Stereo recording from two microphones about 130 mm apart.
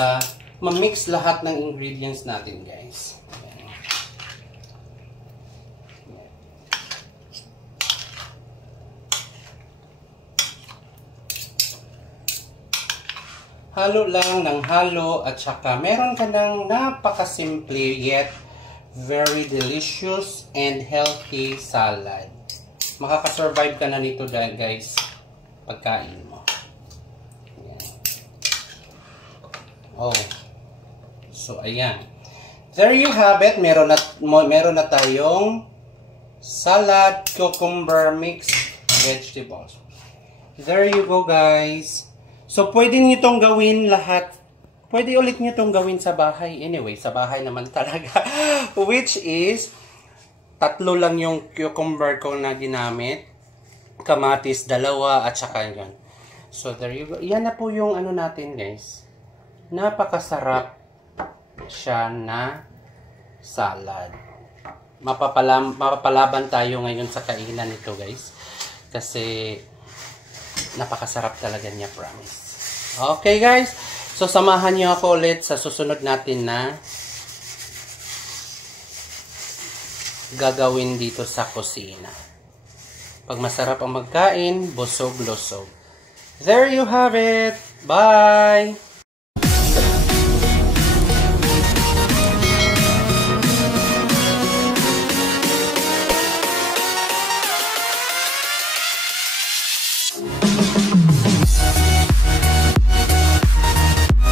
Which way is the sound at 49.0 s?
15° left (ahead or behind).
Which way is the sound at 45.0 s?
55° left (ahead or behind).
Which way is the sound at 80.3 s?
Centre (ahead or behind).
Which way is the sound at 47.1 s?
25° left (ahead or behind).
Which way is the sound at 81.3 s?
10° left (ahead or behind).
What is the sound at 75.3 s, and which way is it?
Speech, 15° left (ahead or behind).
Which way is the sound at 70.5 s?
Centre (ahead or behind).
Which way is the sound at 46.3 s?
50° left (ahead or behind).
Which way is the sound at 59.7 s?
5° left (ahead or behind).